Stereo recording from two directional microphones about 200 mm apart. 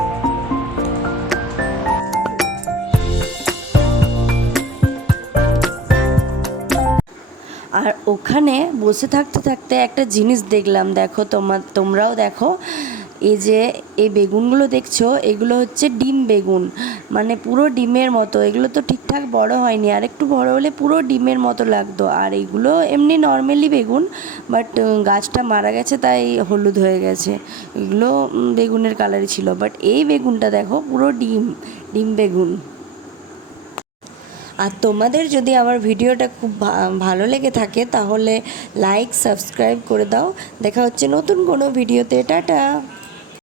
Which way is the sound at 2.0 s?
Centre (ahead or behind).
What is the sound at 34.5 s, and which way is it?
A woman's voice, 45° right (ahead or behind).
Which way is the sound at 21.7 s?
45° right (ahead or behind).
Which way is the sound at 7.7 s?
35° right (ahead or behind).